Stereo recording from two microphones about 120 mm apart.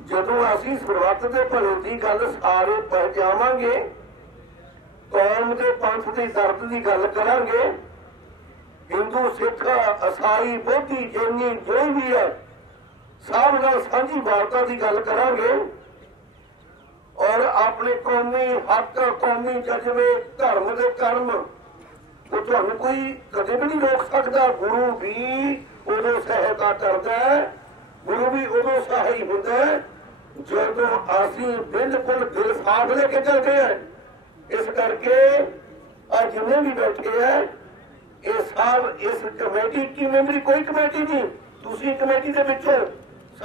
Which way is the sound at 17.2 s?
30° right (ahead or behind).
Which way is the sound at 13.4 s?
30° right (ahead or behind).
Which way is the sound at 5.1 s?
30° right (ahead or behind).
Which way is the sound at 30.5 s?
30° right (ahead or behind).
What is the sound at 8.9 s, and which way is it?
A man's voice, 30° right (ahead or behind).